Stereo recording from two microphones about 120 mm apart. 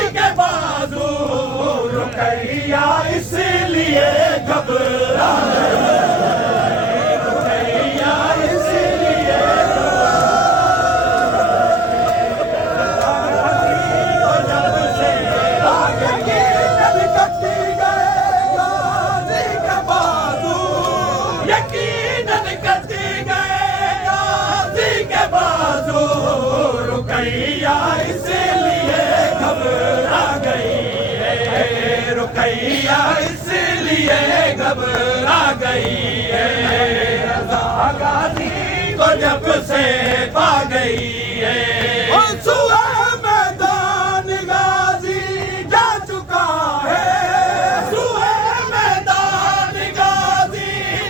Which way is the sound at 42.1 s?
30° left (ahead or behind).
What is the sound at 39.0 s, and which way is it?
Chant, 30° right (ahead or behind).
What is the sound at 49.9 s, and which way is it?
Chant, 25° right (ahead or behind).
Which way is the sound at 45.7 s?
30° left (ahead or behind).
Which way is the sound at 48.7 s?
30° right (ahead or behind).